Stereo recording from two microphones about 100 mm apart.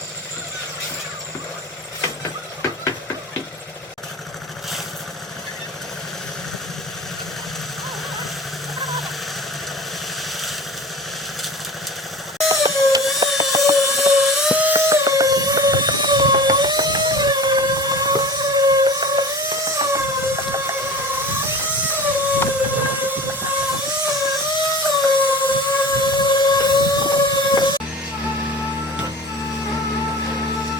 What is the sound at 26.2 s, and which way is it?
Train, 50° left (ahead or behind).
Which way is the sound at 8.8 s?
Centre (ahead or behind).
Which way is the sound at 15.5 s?
40° right (ahead or behind).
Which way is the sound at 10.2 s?
Centre (ahead or behind).